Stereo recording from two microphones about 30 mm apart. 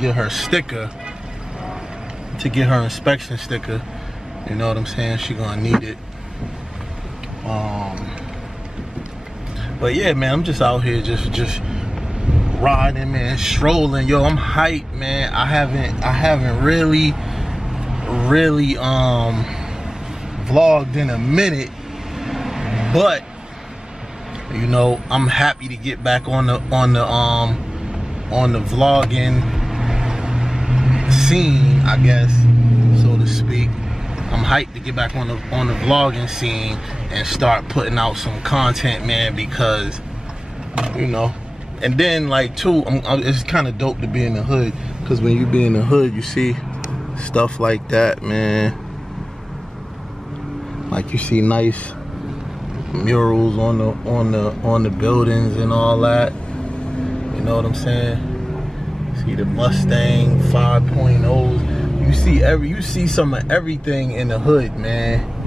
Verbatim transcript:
Get her sticker, to get her inspection sticker. You know what I'm saying? She gonna need it. Um, but yeah, man, I'm just out here just just riding, man, strolling. Yo, I'm hyped, man. I haven't I haven't really really um vlogged in a minute, but you know, I'm happy to get back on the on the um on the vlogging scene, I guess, so to speak. I'm hyped to get back on the on the vlogging scene and start putting out some content, man, because you know. And then like too, I'm, I'm, it's kind of dope to be in the hood, because when you be in the hood, you see stuff like that, man. Like you see nice murals on the on the on the buildings and all that. You know what I'm saying? See the Mustang five point ohs. You see every you see some of everything in the hood, man.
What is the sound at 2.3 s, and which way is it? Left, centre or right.
Speech, centre.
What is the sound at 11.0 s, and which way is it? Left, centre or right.
Vehicle, centre.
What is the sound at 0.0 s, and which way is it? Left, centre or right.
Speech, centre.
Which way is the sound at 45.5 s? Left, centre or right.
Left.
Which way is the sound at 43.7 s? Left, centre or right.
Centre.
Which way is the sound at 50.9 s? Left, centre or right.
Left.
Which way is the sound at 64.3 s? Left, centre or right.
Centre.